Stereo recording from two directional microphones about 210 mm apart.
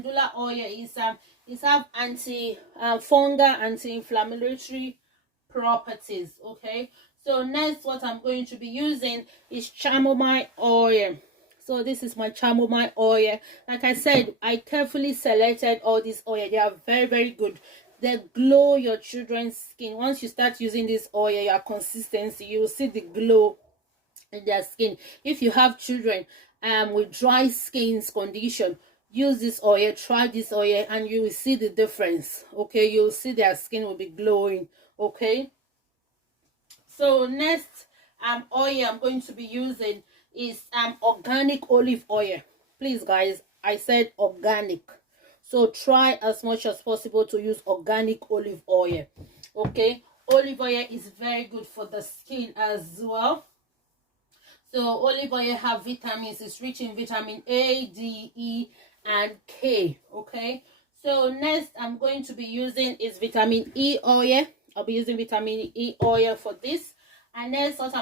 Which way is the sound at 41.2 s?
40° right (ahead or behind).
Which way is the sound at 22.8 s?
45° right (ahead or behind).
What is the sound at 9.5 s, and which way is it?
Speech, 45° right (ahead or behind).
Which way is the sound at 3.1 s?
40° right (ahead or behind).